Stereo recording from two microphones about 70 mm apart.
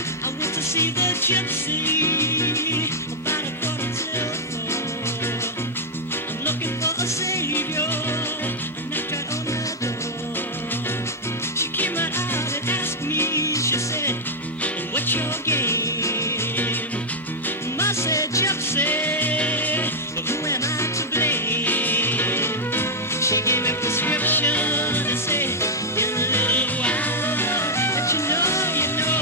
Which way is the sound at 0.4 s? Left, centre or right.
Left.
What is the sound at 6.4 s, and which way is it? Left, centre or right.
Music, left.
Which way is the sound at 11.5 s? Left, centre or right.
Left.